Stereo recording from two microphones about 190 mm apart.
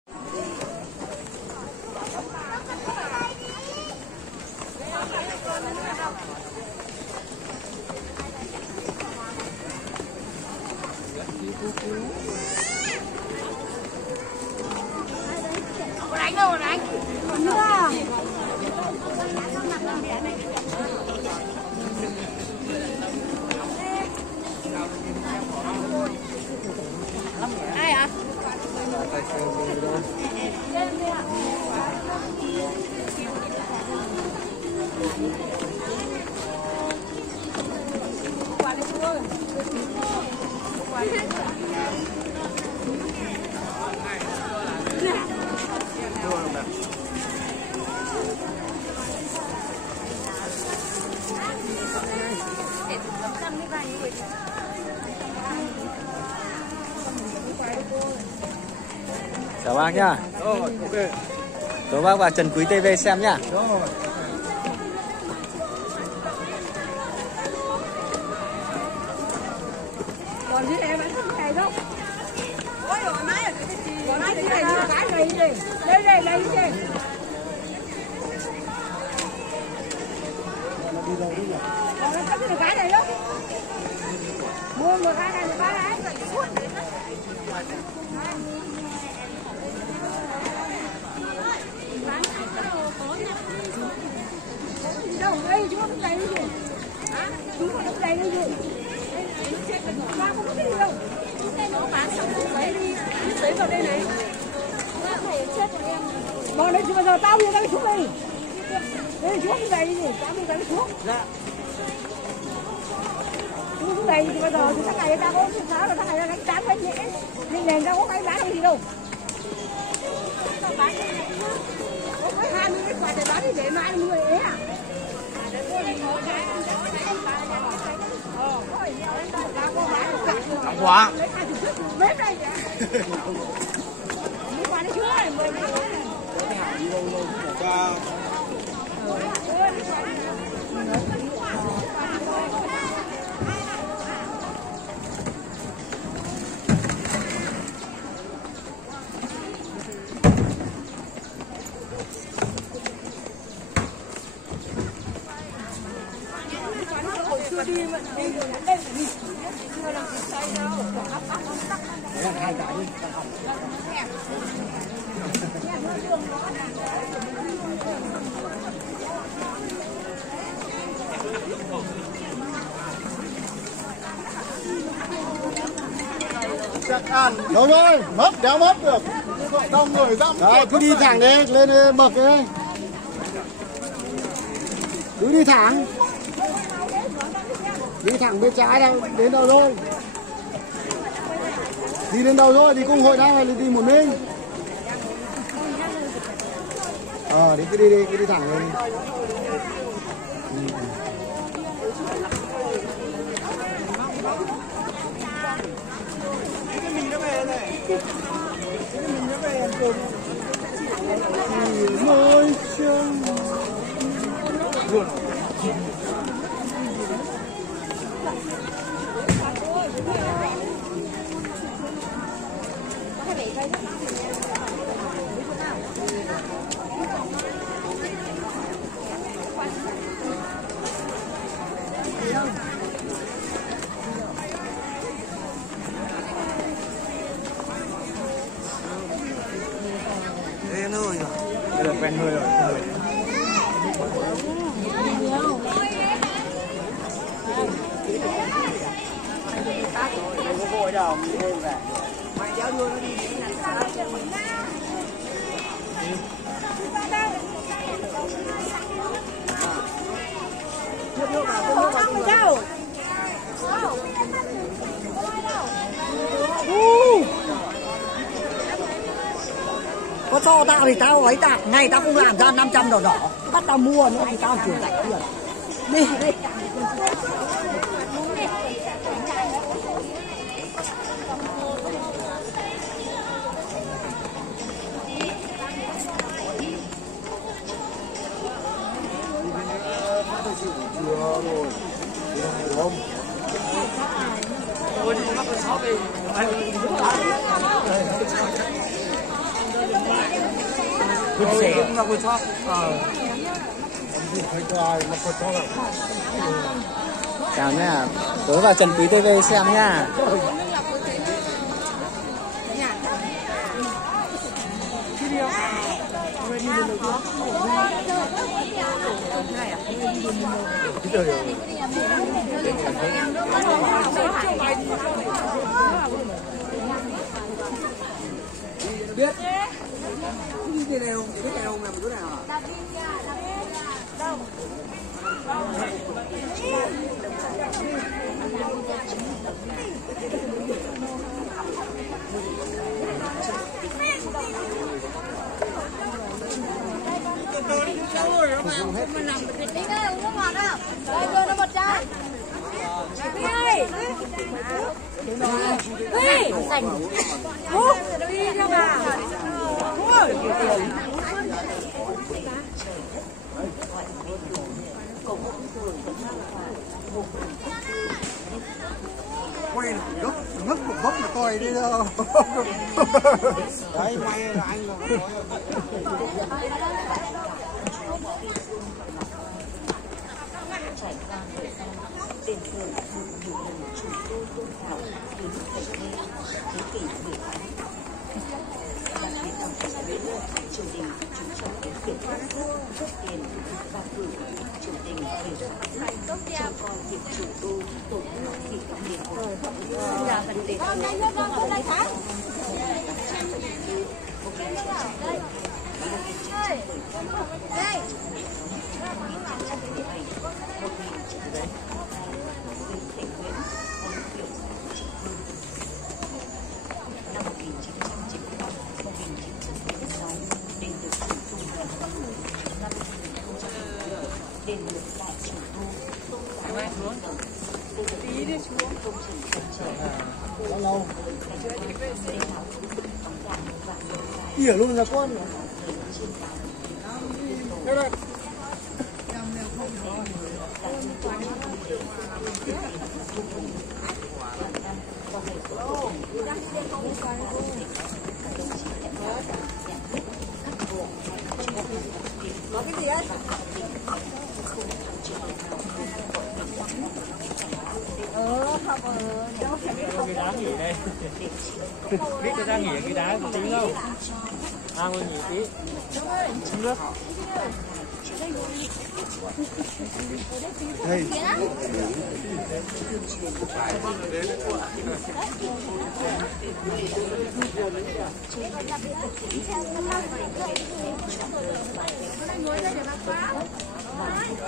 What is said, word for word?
đánh đâu đánh còn nữa ai hả chào bác nhá. Rồi, ok. Chào bác vào Trần Quý ti vi xem nhá. Rồi. Còn gì em vẫn không này đâu. Ôi rồi nãy ở cái gì? Còn nãy cái này cái này gì? Đây đây đây gì? Nó đi đâu đi nhỉ? Còn nó cái cái này đó. Mua một cái này một cái này rồi cuốn đến đó. Đâu đây chúng nó không lấy cái gì? Hả? Chúng nó không lấy cái gì? Ba không có cái gì đâu. Nó bán xong rồi lấy đi. Lấy vào đây này. Bọn đấy bây giờ tao đi cái xuống đây. Đây xuống cái này gì? Tao đi cái xuống. Dạ. Xuống đây thì bây giờ thì thằng này ta có cái pháo là thằng này nó đánh chán với nhẹ. Nhưng nền ra có cái bán cái gì đâu. Bán cái này có cái hai mươi cái quả để bán đi để mai mười ấy à? Nóng quá. Bếp đây kìa. Đi qua đây chưa? Mười mấy cái này. Cao. Đi mà đi rồi đây đi. Chưa làm gì xây đâu. Đấy hai cái đi. Chắc ăn. Đâu rồi, mất đéo mất được. Đông người dăm. Đấy, cứ đi thẳng đi, lên bậc đi. Cứ đi thẳng. Đi thẳng bên trái đâu, đến đâu rồi? Đi đến đâu rồi? Đi Cung Hội Nam hay đi một mình? Ờ, đi cứ đi đi, cứ đi thẳng lên. Ừ. Cái mình nó về này. Cái mình nó về ăn cơm. Môi chân. Luôn. Quen hơi rồi. Bây giờ quen hơi rồi. Không có vội đâu, mình lên về. Mày giáo luôn nó đi đến nhà sao? Không đi đâu. Có cho tao thì tao ấy tao, này tao không làm ra năm trăm đỏ đỏ. Bắt tao mua nữa thì tao chuyển rạch tiền. Đi. Quên xe là quên shop. Ờ. Chào nha. Tối vào Trần Quý ti vi xem nha. Biết đi về đâu, biết về đâu làm chỗ nào à? Đâu? Mình làm một thịt đấy, uống nước ngọt không? Đây, đưa nó một chai. Phi ơi! Phi! Hút! Phi cho bà! Ôi! Quay gốc, ngất một gốc là coi đi đâu. Đấy, may là anh rồi. Trải qua thời gian, đền thờ được nhiều lần trùng tu tôn tạo đến thành thế thế kỷ mười tám. Đặc biệt trong thời gian đến triều đình chú trọng đến việc phát xuất tiền và cử triều đình về trông coi việc chủ tu tổ chức kỳ vọng điện là vấn đề lớn. Đền được đại chủ tu tôn tạo từ tí đi xuống công trình chặt chẽ lâu để nào cũng đảng và ỉa luôn là con đây đây có cái gì ấy? Ờ, không ở đâu phải biết không. Cái đá nghỉ đây. Biết cái đá nghỉ cái đá một tí đâu. À, ngồi nghỉ tí. Nước. Đây. Ngồi đây để bác phá.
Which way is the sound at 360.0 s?
65° left (ahead or behind).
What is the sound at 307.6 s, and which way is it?
Speech, 15° right (ahead or behind).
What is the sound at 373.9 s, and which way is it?
Speech, 35° left (ahead or behind).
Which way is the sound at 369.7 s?
15° left (ahead or behind).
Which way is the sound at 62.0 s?
Centre (ahead or behind).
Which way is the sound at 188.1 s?
60° right (ahead or behind).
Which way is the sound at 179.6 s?
55° right (ahead or behind).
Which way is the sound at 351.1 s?
25° left (ahead or behind).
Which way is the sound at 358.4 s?
60° left (ahead or behind).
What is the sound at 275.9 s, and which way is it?
Speech, 30° left (ahead or behind).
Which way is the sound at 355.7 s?
30° left (ahead or behind).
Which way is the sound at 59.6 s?
5° left (ahead or behind).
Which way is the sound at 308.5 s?
25° right (ahead or behind).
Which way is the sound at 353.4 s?
Centre (ahead or behind).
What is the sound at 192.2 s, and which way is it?
A man's voice, 65° right (ahead or behind).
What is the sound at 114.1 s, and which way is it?
Speech, 50° left (ahead or behind).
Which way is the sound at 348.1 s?
60° right (ahead or behind).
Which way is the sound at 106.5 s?
45° left (ahead or behind).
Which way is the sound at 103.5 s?
55° right (ahead or behind).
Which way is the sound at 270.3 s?
45° left (ahead or behind).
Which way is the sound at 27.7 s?
45° left (ahead or behind).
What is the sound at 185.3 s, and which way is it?
Speech, 70° right (ahead or behind).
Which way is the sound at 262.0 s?
40° left (ahead or behind).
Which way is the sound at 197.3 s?
70° right (ahead or behind).